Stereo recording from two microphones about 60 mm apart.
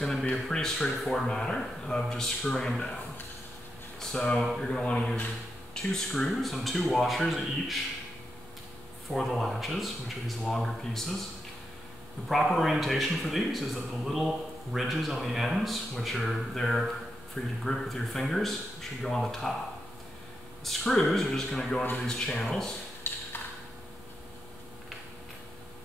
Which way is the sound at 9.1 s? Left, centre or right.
Centre.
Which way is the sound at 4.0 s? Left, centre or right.
Centre.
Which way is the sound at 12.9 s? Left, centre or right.
Centre.